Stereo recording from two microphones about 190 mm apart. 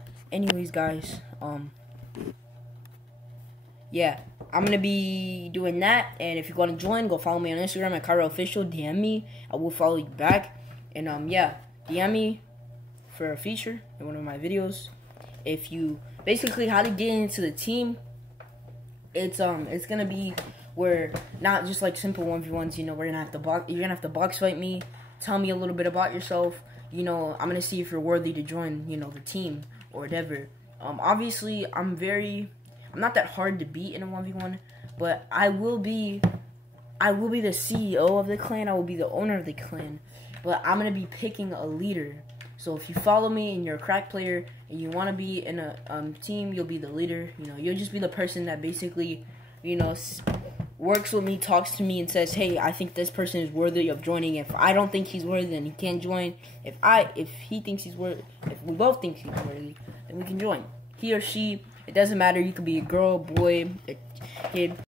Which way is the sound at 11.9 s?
Centre (ahead or behind).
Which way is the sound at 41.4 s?
15° right (ahead or behind).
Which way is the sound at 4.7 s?
Centre (ahead or behind).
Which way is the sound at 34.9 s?
15° right (ahead or behind).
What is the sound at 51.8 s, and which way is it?
Speech, 5° left (ahead or behind).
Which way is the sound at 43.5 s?
15° right (ahead or behind).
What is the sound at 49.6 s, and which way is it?
Speech, 5° right (ahead or behind).